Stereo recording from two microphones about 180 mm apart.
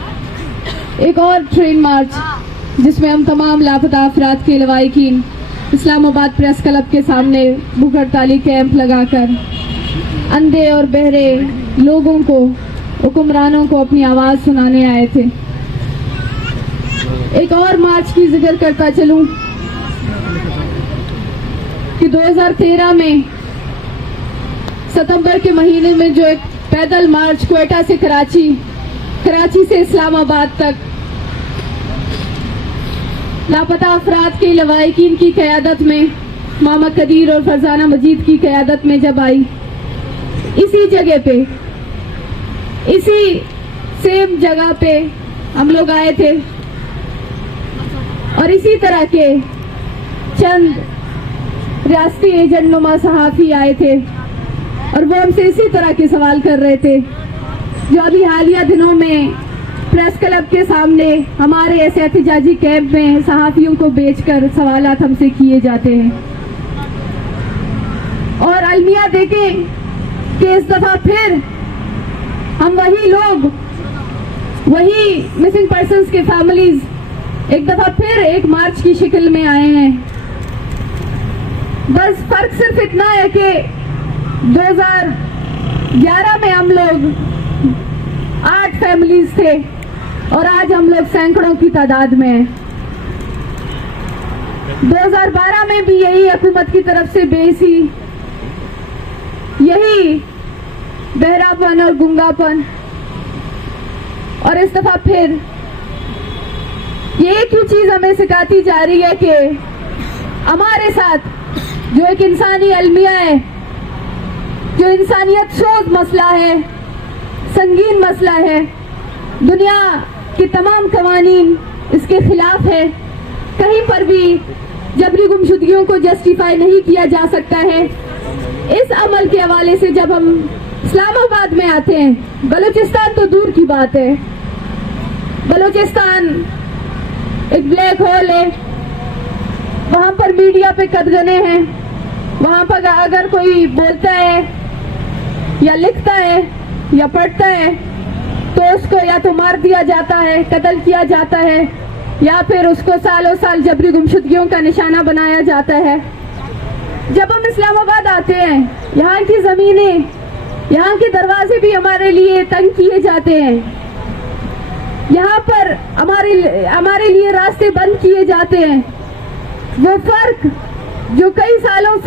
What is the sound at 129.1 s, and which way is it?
A woman's voice, 50° right (ahead or behind).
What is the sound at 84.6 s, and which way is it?
A man's voice, 60° right (ahead or behind).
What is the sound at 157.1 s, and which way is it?
Speech, 55° right (ahead or behind).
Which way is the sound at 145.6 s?
55° right (ahead or behind).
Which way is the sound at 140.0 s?
50° right (ahead or behind).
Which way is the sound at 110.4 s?
55° right (ahead or behind).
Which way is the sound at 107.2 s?
60° right (ahead or behind).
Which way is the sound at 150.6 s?
55° right (ahead or behind).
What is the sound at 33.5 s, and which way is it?
A woman's voice, 45° right (ahead or behind).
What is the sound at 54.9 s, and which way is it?
A woman's voice, 50° right (ahead or behind).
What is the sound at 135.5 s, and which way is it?
A woman's voice, 55° right (ahead or behind).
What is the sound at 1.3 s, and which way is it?
Speech, 45° right (ahead or behind).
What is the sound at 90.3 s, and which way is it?
A man's voice, 55° right (ahead or behind).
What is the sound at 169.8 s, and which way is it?
Speech, 55° right (ahead or behind).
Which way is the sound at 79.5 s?
55° right (ahead or behind).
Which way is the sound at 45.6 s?
55° right (ahead or behind).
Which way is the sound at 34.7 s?
40° right (ahead or behind).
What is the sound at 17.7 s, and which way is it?
Speech, 50° right (ahead or behind).